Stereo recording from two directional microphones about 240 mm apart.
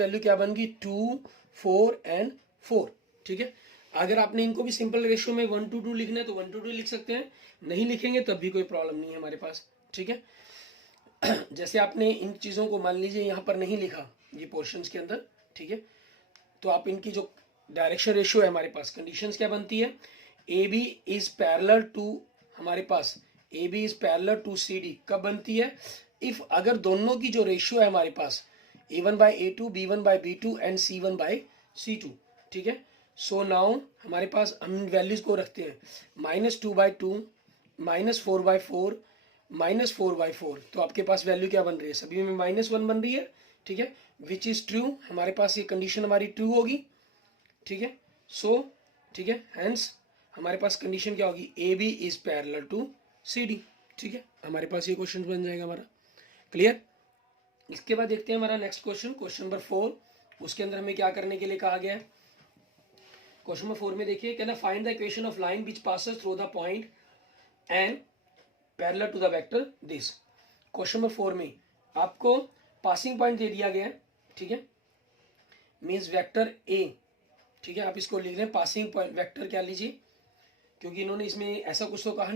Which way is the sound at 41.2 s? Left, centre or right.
Right.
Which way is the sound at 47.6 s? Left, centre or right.
Right.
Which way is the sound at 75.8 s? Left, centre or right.
Right.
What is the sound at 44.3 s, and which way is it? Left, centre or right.
Speech, right.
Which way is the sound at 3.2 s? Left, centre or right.
Right.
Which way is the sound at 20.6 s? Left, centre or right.
Right.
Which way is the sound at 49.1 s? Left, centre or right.
Right.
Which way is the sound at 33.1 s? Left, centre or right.
Right.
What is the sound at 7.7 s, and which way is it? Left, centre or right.
Speech, right.